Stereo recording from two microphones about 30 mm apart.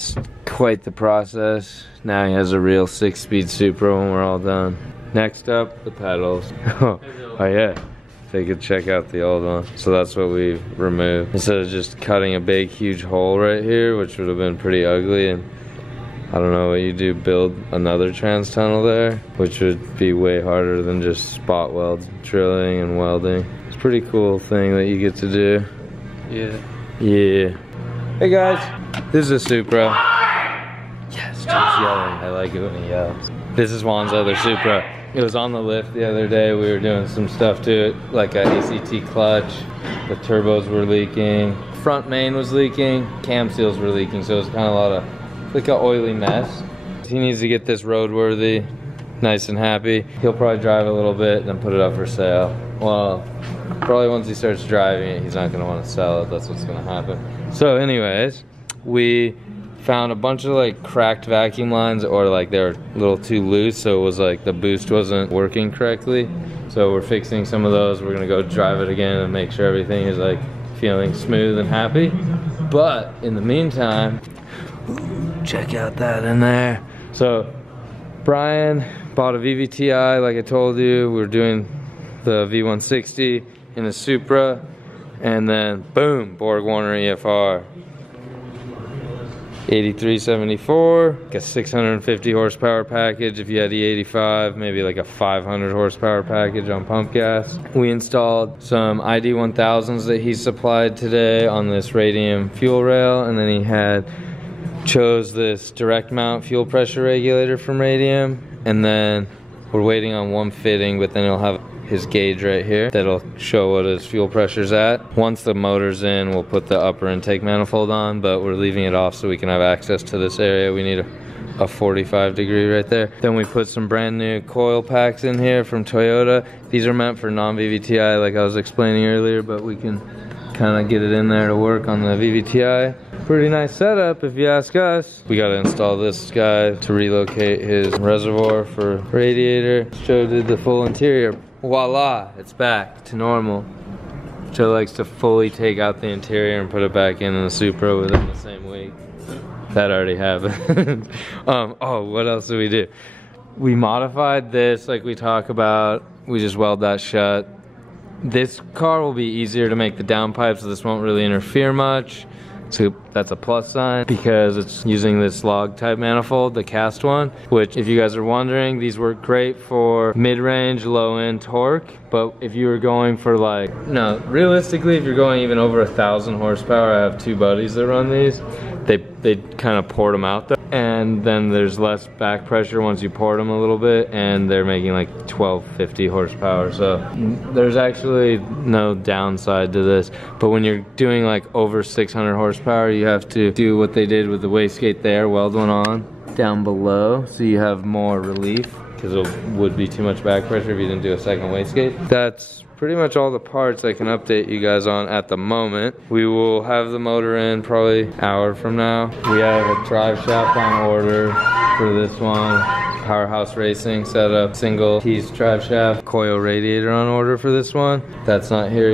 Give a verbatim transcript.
Quite the process. Now he has a real six-speed Supra when we're all done. Next up, the pedals. Oh yeah, they could check out the old one. So that's what we removed. Instead of just cutting a big huge hole right here, which would have been pretty ugly, and I don't know what you do, build another trans tunnel there, which would be way harder than just spot weld drilling and welding. It's a pretty cool thing that you get to do. Yeah. Yeah. Hey guys, this is a Supra. Yes, Jim's yelling. I like it when he yells. This is Juan's other Supra. It was on the lift the other day. We were doing some stuff to it, like a A C T clutch. The turbos were leaking. Front main was leaking. Cam seals were leaking, so it was kind of a lot of, like an oily mess. He needs to get this roadworthy, nice and happy. He'll probably drive a little bit and then put it up for sale. Well, probably once he starts driving it, he's not gonna want to sell it. That's what's gonna happen. So anyways, we found a bunch of like cracked vacuum lines, or like they're a little too loose, so it was like the boost wasn't working correctly. So we're fixing some of those. We're gonna go drive it again and make sure everything is like feeling smooth and happy. But in the meantime, check out that in there. So Brian bought a V V T I, like I told you. We were doing the V one sixty in a Supra, and then boom, Borg Warner E F R. eighty-three seventy-four, like a six hundred fifty horsepower package. If you had E eighty-five, maybe like a five hundred horsepower package on pump gas. We installed some I D one thousands that he supplied today on this radium fuel rail, and then he had chose this direct mount fuel pressure regulator from Radium, and then we're waiting on one fitting, but then he'll have his gauge right here that'll show what his fuel pressure's at. Once the motor's in, we'll put the upper intake manifold on, but we're leaving it off so we can have access to this area. We need a, a forty-five degree right there. Then we put some brand new coil packs in here from Toyota. These are meant for non-V V T I, like I was explaining earlier, but we can kind of get it in there to work on the V V T I. Pretty nice setup if you ask us. We gotta install this guy to relocate his reservoir for radiator. Joe did the full interior. Voila, it's back to normal. Joe likes to fully take out the interior and put it back in the Supra within the same week. That already happened. um, oh, what else did we do? We modified this like we talk about. We just weld that shut. This car will be easier to make the downpipe, so this won't really interfere much. So that's a plus sign because it's using this log type manifold, the cast one, which if you guys are wondering, these work great for mid-range, low-end torque. But if you were going for like, no, realistically, if you're going even over a thousand horsepower, I have two buddies that run these. They, they kind of port them out though. And then there's less back pressure once you port them a little bit, and they're making like twelve fifty horsepower. So there's actually no downside to this. But when you're doing like over six hundred horsepower, you have to do what they did with the wastegate there, weld one on down below, so you have more relief, because it would be too much back pressure if you didn't do a second wastegate. That's pretty much all the parts I can update you guys on at the moment. We will have the motor in probably an hour from now. We have a drive shaft on order for this one. Powerhouse Racing setup, single piece drive shaft, coil radiator on order for this one. That's not here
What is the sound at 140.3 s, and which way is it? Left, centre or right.
Speech, left.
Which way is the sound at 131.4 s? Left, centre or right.
Centre.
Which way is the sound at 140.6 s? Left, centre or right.
Left.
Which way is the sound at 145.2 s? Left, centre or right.
Centre.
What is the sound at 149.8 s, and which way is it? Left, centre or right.
Speech, right.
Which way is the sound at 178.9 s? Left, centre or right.
Centre.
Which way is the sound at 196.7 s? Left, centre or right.
Right.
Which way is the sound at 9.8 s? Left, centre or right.
Left.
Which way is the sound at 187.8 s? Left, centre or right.
Left.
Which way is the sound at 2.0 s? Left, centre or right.
Centre.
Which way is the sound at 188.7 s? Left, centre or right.
Centre.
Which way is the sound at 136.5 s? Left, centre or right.
Left.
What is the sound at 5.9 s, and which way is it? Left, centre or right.
Speech, centre.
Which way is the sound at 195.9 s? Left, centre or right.
Right.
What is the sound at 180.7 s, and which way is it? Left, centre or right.
Speech, left.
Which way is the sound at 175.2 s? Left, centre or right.
Centre.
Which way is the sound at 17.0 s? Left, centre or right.
Left.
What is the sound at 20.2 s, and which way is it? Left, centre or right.
Speech, left.